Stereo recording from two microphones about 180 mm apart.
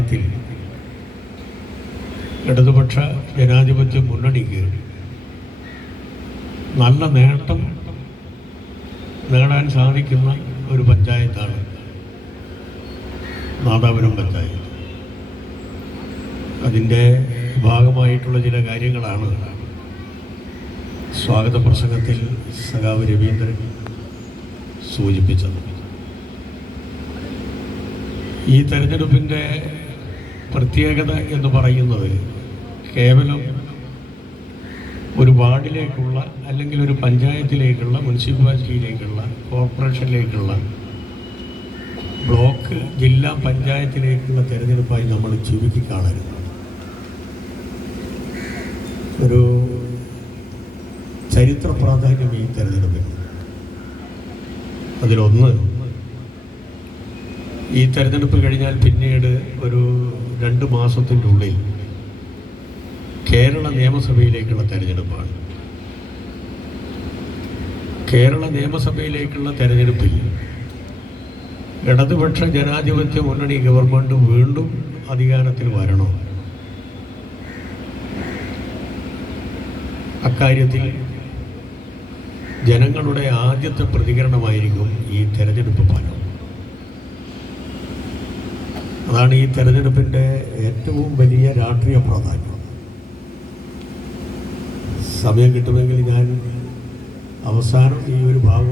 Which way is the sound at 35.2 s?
55° right (ahead or behind).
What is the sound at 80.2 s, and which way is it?
A man's voice, 55° right (ahead or behind).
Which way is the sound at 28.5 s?
55° right (ahead or behind).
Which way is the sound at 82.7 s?
50° right (ahead or behind).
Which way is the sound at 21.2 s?
55° right (ahead or behind).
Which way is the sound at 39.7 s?
50° right (ahead or behind).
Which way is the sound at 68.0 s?
55° right (ahead or behind).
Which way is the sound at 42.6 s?
55° right (ahead or behind).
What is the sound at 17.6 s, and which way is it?
A man's voice, 50° right (ahead or behind).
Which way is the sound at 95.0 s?
40° right (ahead or behind).